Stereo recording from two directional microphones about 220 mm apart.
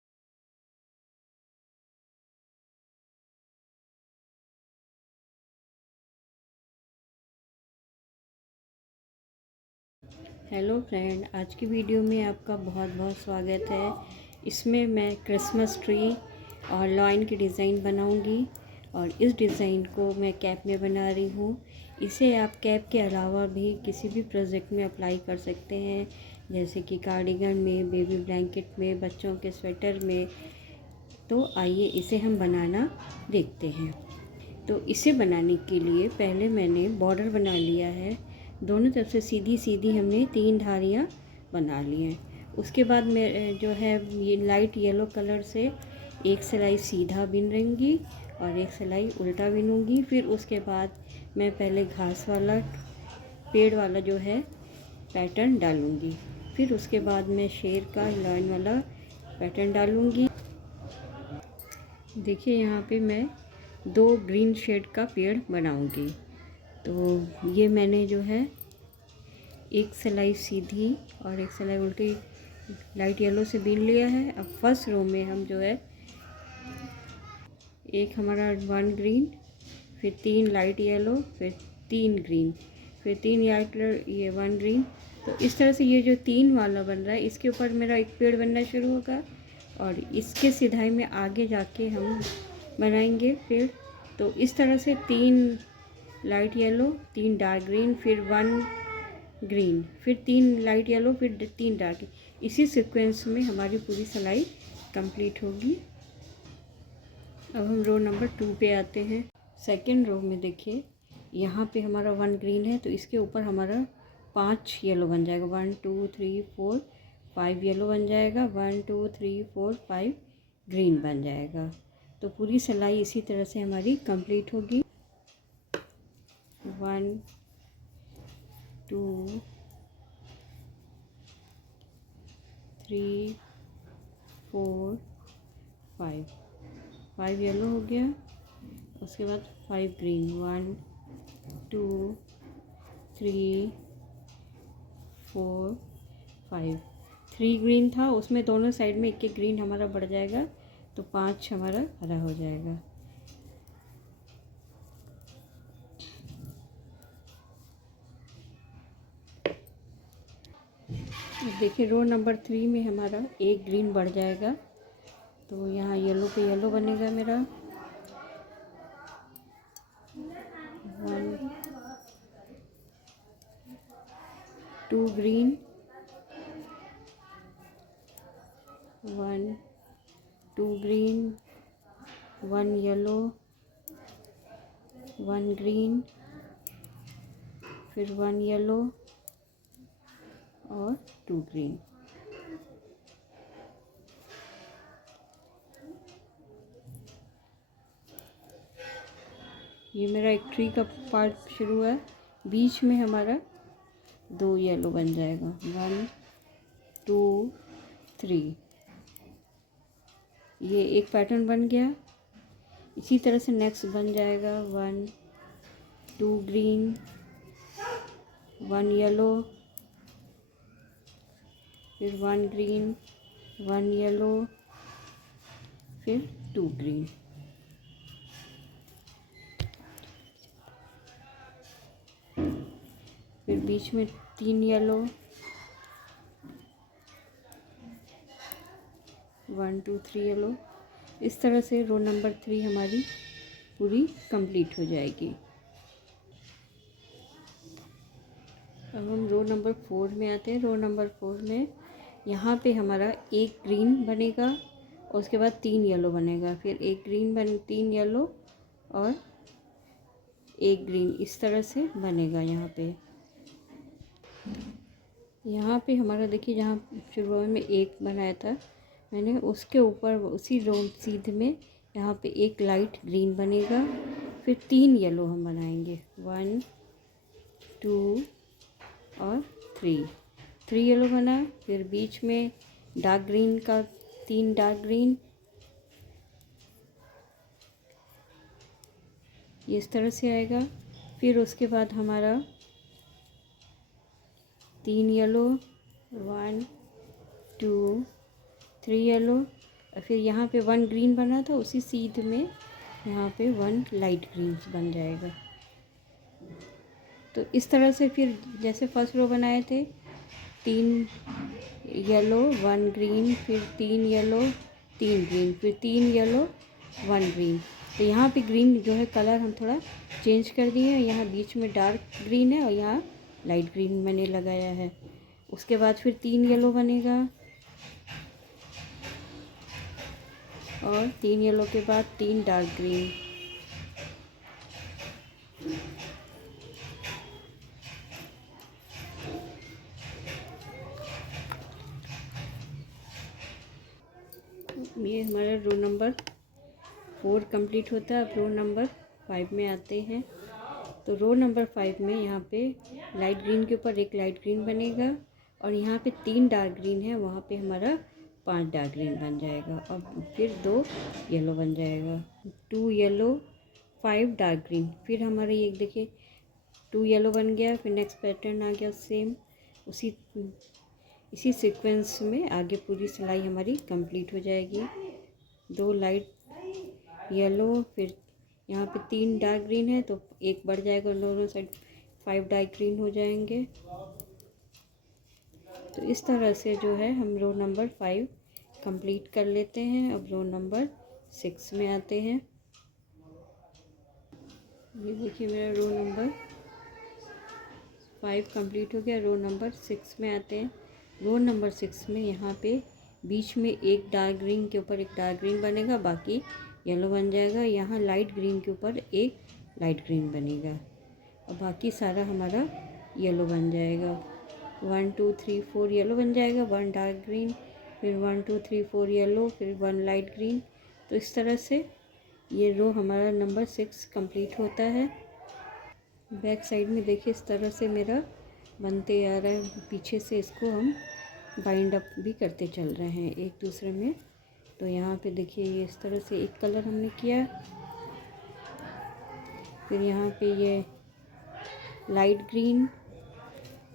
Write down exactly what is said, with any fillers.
Hello friend, आज की video में आपका बहुत बहुत स्वागत है। इसमें मैं क्रिसमस ट्री और लॉयन की डिज़ाइन बनाऊंगी और इस डिज़ाइन को मैं कैप में बना रही हूँ। इसे आप कैप के अलावा भी किसी भी प्रोजेक्ट में अप्लाई कर सकते हैं, जैसे कि कार्डिगन में, बेबी ब्लैंकेट में, बच्चों के स्वेटर में। तो आइए इसे हम बनाना देखते हैं। तो इसे बनाने के लिए पहले मैंने बॉर्डर बना लिया है। दोनों तरफ से सीधी सीधी हमने तीन धारियाँ बना ली हैं। उसके बाद मैं जो है ये लाइट येलो कलर से एक सिलाई सीधा बिन लूँगी और एक सिलाई उल्टा बिनूँगी। फिर उसके बाद मैं पहले घास वाला पेड़ वाला जो है पैटर्न डालूँगी। फिर उसके बाद मैं शेर का लाइन वाला पैटर्न डालूँगी। देखिए यहाँ पे मैं दो ग्रीन शेड का पेड़ बनाऊँगी। तो ये मैंने जो है एक सिलाई सीधी और एक सिलाई उल्टी लाइट येलो से बीन लिया है। अब फर्स्ट रो में हम जो है एक हमारा वन ग्रीन, फिर तीन लाइट येलो, फिर तीन ग्रीन, फिर तीन लाइट ये वन ग्रीन। तो इस तरह से ये जो तीन वाला बन रहा है, इसके ऊपर मेरा एक पेड़ बनना शुरू होगा और इसके सिधाई में आगे जाके हम बनाएंगे पेड़। तो इस तरह से तीन लाइट येलो, तीन डार्क ग्रीन, फिर वन ग्रीन, फिर तीन लाइट येलो, फिर तीन डार्क। इसी सीक्वेंस में हमारी पूरी सिलाई कंप्लीट होगी। अब हम रो नंबर टू पे आते हैं। सेकंड रो में देखिए यहाँ पे हमारा वन ग्रीन है, तो इसके ऊपर हमारा पांच येलो बन जाएगा। One two three four five yellow बन जाएगा, one two three four five green बन जाएगा। तो पूरी सिलाई इसी तरह से हमारी कंप्लीट होगी। One two three four five, five yellow हो गया। उसके बाद five green, one two three four five. Three green था, उसमें दोनों साइड में एक एक ग्रीन हमारा बढ़ जाएगा, तो पांच हमारा हरा हो जाएगा। देखिए रो नंबर थ्री में हमारा एक ग्रीन बढ़ जाएगा, तो यहाँ येलो पे येलो बनेगा मेरा। One two green, one two green, one yellow, one green, फिर वन येलो और टू ग्रीन। ये मेरा एक ट्री का पार्ट शुरू हुआ है। बीच में हमारा दो येलो बन जाएगा, वन टू थ्री। ये एक पैटर्न बन गया। इसी तरह से नेक्स्ट बन जाएगा one two green, one yellow, फिर वन ग्रीन, वन येलो, फिर टू ग्रीन। फिर बीच में तीन yellow, one two three yellow. इस तरह से रो नंबर थ्री हमारी पूरी कंप्लीट हो जाएगी। अब हम रो नंबर फोर में आते हैं। रो नंबर फोर में यहाँ पे हमारा एक ग्रीन बनेगा और उसके बाद तीन येलो बनेगा, फिर एक ग्रीन बन तीन येलो और एक ग्रीन, इस तरह से बनेगा। यहाँ पे यहाँ पे हमारा देखिए, जहाँ शुरुआत में एक बनाया था मैंने, उसके ऊपर उसी रो सीध में यहाँ पे एक लाइट ग्रीन बनेगा, फिर तीन येलो हम बनाएंगे, वन टू और थ्री। थ्री येलो बना, फिर बीच में डार्क ग्रीन का तीन डार्क ग्रीन, ये इस तरह से आएगा। फिर उसके बाद हमारा तीन yellow, one two three yellow, और फिर यहाँ पे वन ग्रीन बना था, उसी सीध में यहाँ पे वन लाइट ग्रीन बन जाएगा। तो इस तरह से फिर जैसे फर्स्ट रो बनाए थे, तीन येलो वन ग्रीन, फिर तीन येलो तीन ग्रीन, फिर तीन येलो वन ग्रीन। तो यहाँ पे ग्रीन जो है कलर हम थोड़ा चेंज कर दिए हैं, यहाँ बीच में डार्क ग्रीन है और यहाँ लाइट ग्रीन मैंने लगाया है। उसके बाद फिर तीन येलो बनेगा और तीन येलो के बाद तीन डार्क ग्रीन, ये हमारा रो नंबर फोर कंप्लीट होता है। अब रो नंबर फाइव में आते हैं। तो रो नंबर फाइव में यहाँ पे लाइट ग्रीन के ऊपर एक लाइट ग्रीन बनेगा और यहाँ पे तीन डार्क ग्रीन है, वहाँ पे हमारा पांच डार्क ग्रीन बन जाएगा और फिर दो येलो बन जाएगा, to yellow five dark green. फिर हमारे ये देखिए टू येलो बन गया, फिर नेक्स्ट पैटर्न आ गया सेम, उसी इसी सीक्वेंस में आगे पूरी सिलाई हमारी कंप्लीट हो जाएगी। दो लाइट येलो, फिर यहाँ पे तीन डार्क ग्रीन है तो एक बढ़ जाएगा, दोनों साइड फाइव डार्क ग्रीन हो जाएंगे। तो इस तरह से जो है हम रो नंबर फाइव कंप्लीट कर लेते हैं। अब रो नंबर सिक्स में आते हैं। ये देखिए मेरा रो नंबर फाइव कंप्लीट हो गया। रो नंबर सिक्स में आते हैं। रो नंबर सिक्स में यहाँ पे बीच में एक डार्क ग्रीन के ऊपर एक डार्क ग्रीन बनेगा, बाकी येलो बन जाएगा। यहाँ लाइट ग्रीन के ऊपर एक लाइट ग्रीन बनेगा और बाकी सारा हमारा येलो बन जाएगा। One two three four yellow बन जाएगा, वन डार्क ग्रीन, फिर one two three four yellow, फिर वन लाइट ग्रीन। तो इस तरह से ये रो हमारा नंबर सिक्स कंप्लीट होता है। बैक साइड में देखिए इस तरह से मेरा बनते आ रहा है। पीछे से इसको हम बाइंड अप भी करते चल रहे हैं एक दूसरे में। तो यहाँ पे देखिए ये इस तरह से एक कलर हमने किया, फिर यहाँ पे ये लाइट ग्रीन,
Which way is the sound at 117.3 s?
55° left (ahead or behind).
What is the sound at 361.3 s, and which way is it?
Speech, 50° left (ahead or behind).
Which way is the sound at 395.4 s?
50° left (ahead or behind).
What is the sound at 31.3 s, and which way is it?
A woman's voice, 55° left (ahead or behind).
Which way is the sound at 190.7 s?
55° left (ahead or behind).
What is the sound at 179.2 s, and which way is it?
A woman's voice, 50° left (ahead or behind).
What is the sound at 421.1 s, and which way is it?
Speech, 45° left (ahead or behind).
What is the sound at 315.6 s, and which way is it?
Speech, 45° left (ahead or behind).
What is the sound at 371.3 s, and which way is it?
Speech, 50° left (ahead or behind).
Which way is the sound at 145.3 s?
65° left (ahead or behind).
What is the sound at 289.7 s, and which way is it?
A woman's voice, 50° left (ahead or behind).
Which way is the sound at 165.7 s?
50° left (ahead or behind).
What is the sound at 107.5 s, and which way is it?
A woman's voice, 55° left (ahead or behind).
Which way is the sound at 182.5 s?
50° left (ahead or behind).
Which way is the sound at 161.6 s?
45° left (ahead or behind).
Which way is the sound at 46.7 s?
55° left (ahead or behind).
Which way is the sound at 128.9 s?
55° left (ahead or behind).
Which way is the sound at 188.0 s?
50° left (ahead or behind).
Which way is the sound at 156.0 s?
55° left (ahead or behind).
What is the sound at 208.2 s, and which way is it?
Speech, 50° left (ahead or behind).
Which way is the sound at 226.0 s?
55° left (ahead or behind).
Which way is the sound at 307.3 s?
50° left (ahead or behind).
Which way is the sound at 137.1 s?
55° left (ahead or behind).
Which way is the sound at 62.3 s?
55° left (ahead or behind).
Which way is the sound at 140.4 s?
55° left (ahead or behind).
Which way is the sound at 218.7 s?
50° left (ahead or behind).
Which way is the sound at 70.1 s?
55° left (ahead or behind).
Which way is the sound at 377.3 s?
50° left (ahead or behind).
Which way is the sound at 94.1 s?
55° left (ahead or behind).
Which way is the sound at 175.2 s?
50° left (ahead or behind).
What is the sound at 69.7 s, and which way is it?
Speech, 55° left (ahead or behind).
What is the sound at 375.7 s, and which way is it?
A woman's voice, 45° left (ahead or behind).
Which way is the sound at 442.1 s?
50° left (ahead or behind).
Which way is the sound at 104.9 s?
55° left (ahead or behind).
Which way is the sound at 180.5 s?
50° left (ahead or behind).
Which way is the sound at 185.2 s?
50° left (ahead or behind).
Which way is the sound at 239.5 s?
50° left (ahead or behind).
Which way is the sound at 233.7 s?
50° left (ahead or behind).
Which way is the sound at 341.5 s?
50° left (ahead or behind).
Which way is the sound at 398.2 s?
50° left (ahead or behind).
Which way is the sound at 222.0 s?
55° left (ahead or behind).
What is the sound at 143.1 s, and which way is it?
Speech, 60° left (ahead or behind).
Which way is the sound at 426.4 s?
45° left (ahead or behind).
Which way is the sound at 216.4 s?
50° left (ahead or behind).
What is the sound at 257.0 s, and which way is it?
Speech, 50° left (ahead or behind).